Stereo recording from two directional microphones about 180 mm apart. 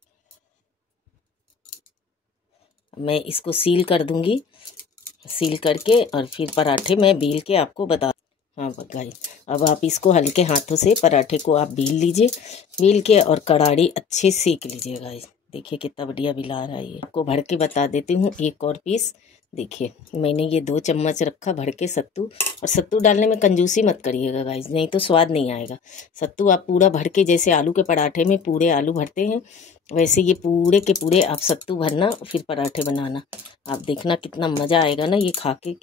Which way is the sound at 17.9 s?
40° left (ahead or behind).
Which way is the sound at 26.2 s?
45° left (ahead or behind).